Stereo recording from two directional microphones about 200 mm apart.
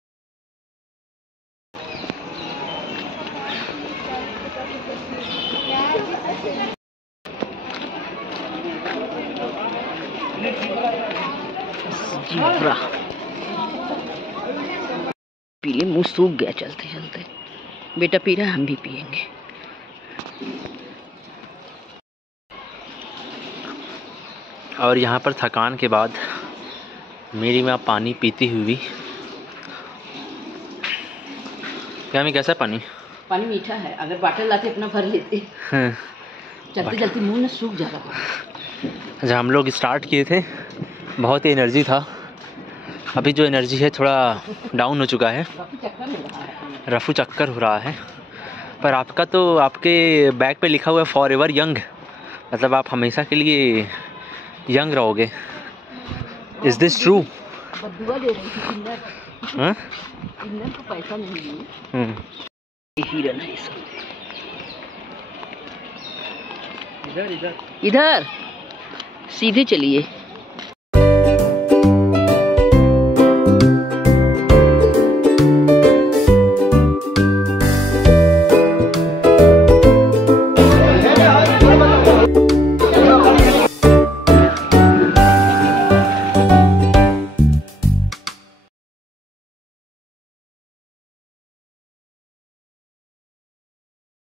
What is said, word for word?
Zebra P ले, मुंह सूख गया चलते चलते। बेटा पी रहा है, हम भी पियेंगे। और यहाँ पर थकान के बाद मेरी माँ पानी पीती हुई, क्या मैं कैसा पानी पानी मीठा है, अगर बाटल लाते अपना भर लेते। हाँ। चलते चलते मुंह में सूख जा रहा था। जब हम लोग स्टार्ट किए थे बहुत ही एनर्जी था, अभी जो एनर्जी है थोड़ा डाउन हो चुका है, रफू चक्कर हो रहा है। पर आपका तो आपके बैग पे लिखा हुआ है फॉर एवर यंग, मतलब आप हमेशा के लिए यंग रहोगे। Is this true? हाँ? पैसा नहीं है। हिरन है इसका। इधर इधर इधर सीधे चलिए।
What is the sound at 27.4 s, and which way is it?
Speech, 5° right (ahead or behind).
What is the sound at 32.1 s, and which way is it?
Speech, 5° right (ahead or behind).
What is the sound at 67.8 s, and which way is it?
Speech, 15° right (ahead or behind).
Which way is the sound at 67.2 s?
55° right (ahead or behind).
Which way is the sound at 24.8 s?
10° right (ahead or behind).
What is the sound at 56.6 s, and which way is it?
Speech, 15° right (ahead or behind).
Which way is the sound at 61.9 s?
5° right (ahead or behind).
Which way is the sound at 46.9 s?
5° right (ahead or behind).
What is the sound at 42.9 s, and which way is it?
Speech, 5° right (ahead or behind).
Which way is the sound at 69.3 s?
Centre (ahead or behind).